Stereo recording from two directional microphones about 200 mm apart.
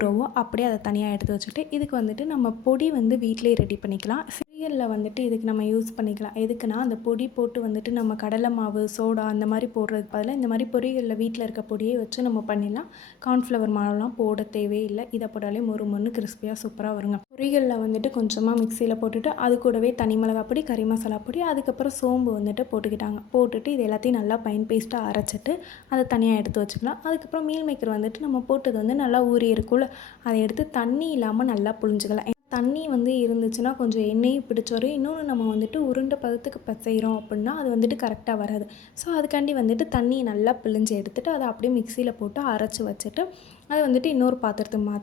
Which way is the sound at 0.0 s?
45° left (ahead or behind).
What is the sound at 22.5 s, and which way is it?
A woman's voice, 40° left (ahead or behind).